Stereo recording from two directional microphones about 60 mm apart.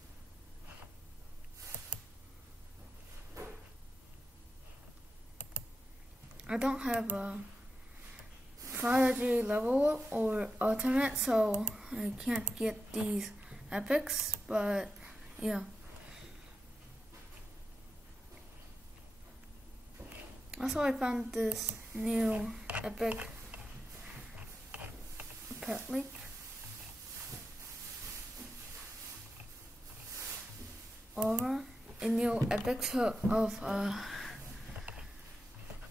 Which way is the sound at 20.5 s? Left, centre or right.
Centre.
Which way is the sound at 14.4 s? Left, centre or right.
Centre.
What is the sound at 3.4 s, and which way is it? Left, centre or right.
Drawer open or close, right.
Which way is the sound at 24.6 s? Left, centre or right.
Right.